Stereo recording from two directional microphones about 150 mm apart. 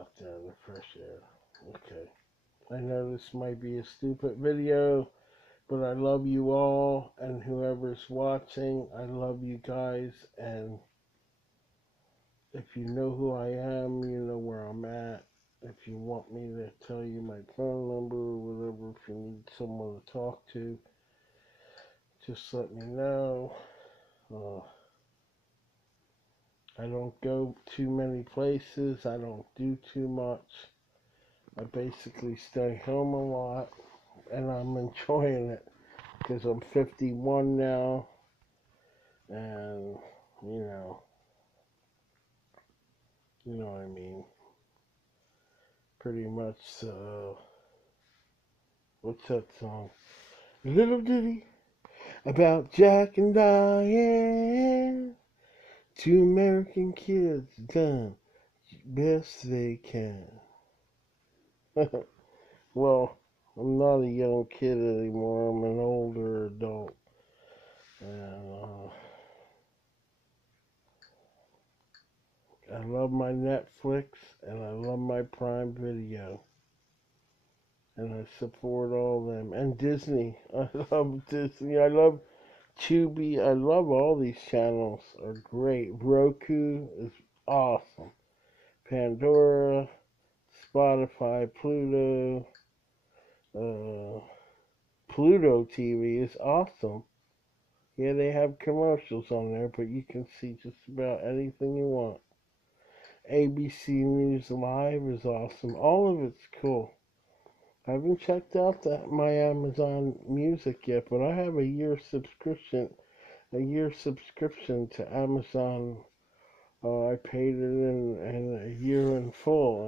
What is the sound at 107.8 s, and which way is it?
Speech, 60° left (ahead or behind).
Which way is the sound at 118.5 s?
40° left (ahead or behind).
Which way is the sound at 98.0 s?
90° left.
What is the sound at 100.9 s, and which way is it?
Speech, 60° left (ahead or behind).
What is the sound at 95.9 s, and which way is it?
Speech, 80° left.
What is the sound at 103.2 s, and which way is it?
Speech, 90° left.